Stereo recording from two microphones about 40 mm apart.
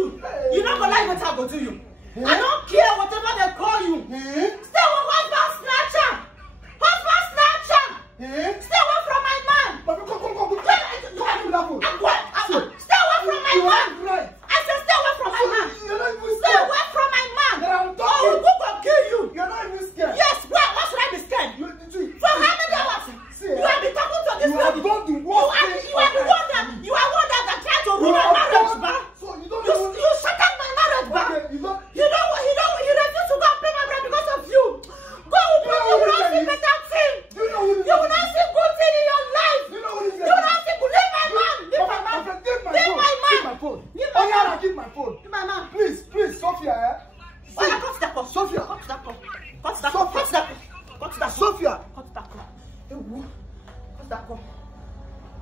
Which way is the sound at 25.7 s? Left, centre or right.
Left.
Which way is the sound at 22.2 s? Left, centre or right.
Left.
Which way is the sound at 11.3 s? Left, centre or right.
Left.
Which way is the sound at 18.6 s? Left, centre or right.
Left.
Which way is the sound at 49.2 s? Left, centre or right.
Centre.